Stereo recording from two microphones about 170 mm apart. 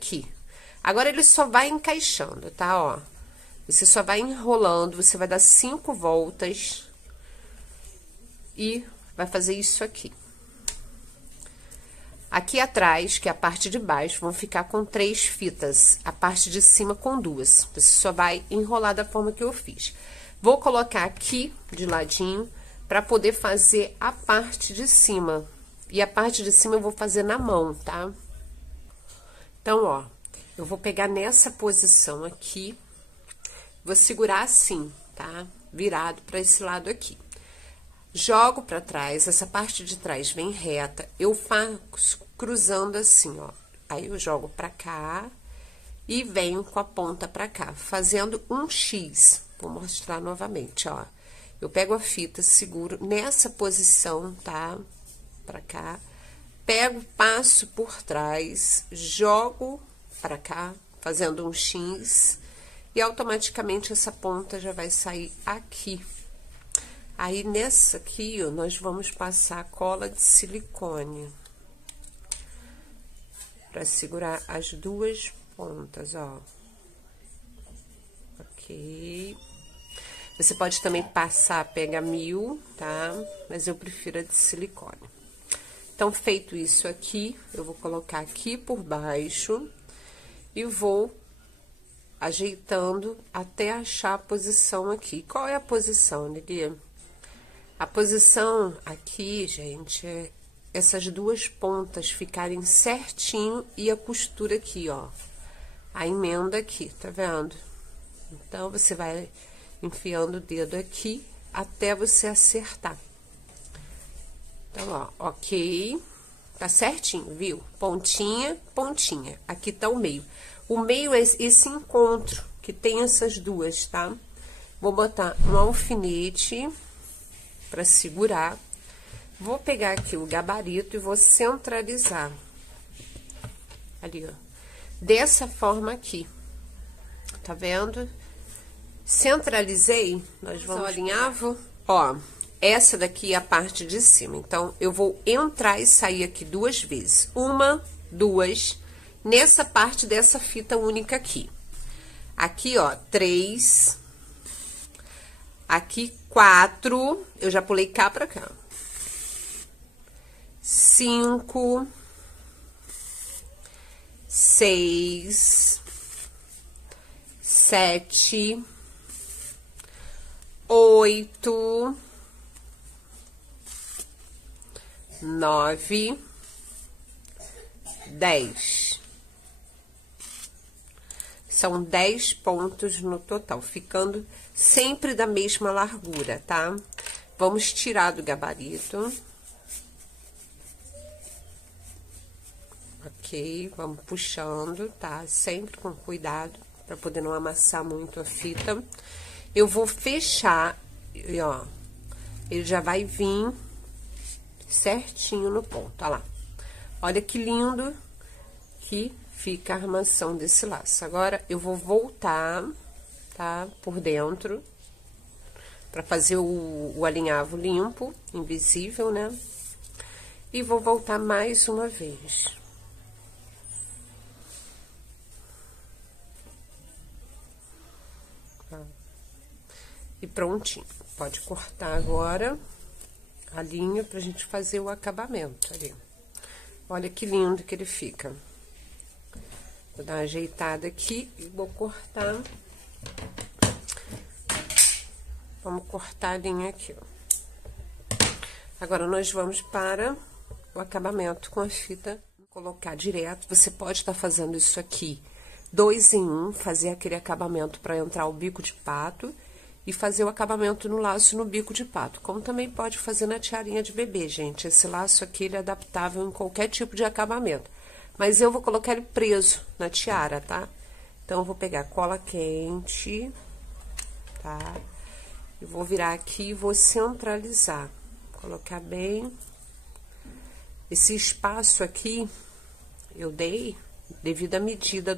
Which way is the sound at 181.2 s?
5° left (ahead or behind).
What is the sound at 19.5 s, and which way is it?
A woman's voice, centre (ahead or behind).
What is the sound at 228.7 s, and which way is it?
Speech, centre (ahead or behind).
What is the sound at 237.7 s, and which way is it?
Speech, centre (ahead or behind).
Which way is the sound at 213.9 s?
5° left (ahead or behind).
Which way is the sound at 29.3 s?
5° right (ahead or behind).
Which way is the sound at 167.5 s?
5° left (ahead or behind).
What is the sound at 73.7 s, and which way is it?
Speech, 10° right (ahead or behind).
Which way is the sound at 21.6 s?
15° left (ahead or behind).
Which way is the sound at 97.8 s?
5° right (ahead or behind).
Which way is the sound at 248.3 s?
Centre (ahead or behind).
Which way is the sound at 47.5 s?
Centre (ahead or behind).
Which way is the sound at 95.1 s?
Centre (ahead or behind).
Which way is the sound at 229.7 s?
Centre (ahead or behind).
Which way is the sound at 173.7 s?
Centre (ahead or behind).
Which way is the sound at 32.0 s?
Centre (ahead or behind).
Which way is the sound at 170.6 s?
5° left (ahead or behind).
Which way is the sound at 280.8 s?
15° right (ahead or behind).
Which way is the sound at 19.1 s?
15° left (ahead or behind).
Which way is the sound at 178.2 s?
5° left (ahead or behind).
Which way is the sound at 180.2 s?
Centre (ahead or behind).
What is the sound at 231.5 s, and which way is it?
Speech, 15° left (ahead or behind).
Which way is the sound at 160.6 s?
Centre (ahead or behind).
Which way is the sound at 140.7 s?
5° right (ahead or behind).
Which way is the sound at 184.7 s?
Centre (ahead or behind).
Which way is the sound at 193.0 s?
Centre (ahead or behind).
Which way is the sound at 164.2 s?
Centre (ahead or behind).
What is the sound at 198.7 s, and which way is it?
A woman's voice, centre (ahead or behind).